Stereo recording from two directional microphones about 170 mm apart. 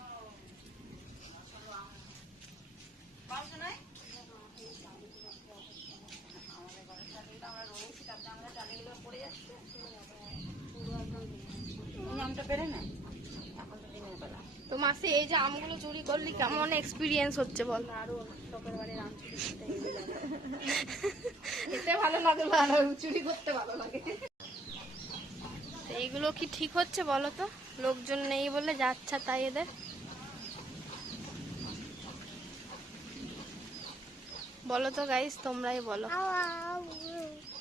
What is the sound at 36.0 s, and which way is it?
Speech, 10° left (ahead or behind).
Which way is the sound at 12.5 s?
15° right (ahead or behind).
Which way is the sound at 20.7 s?
Centre (ahead or behind).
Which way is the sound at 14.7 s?
25° right (ahead or behind).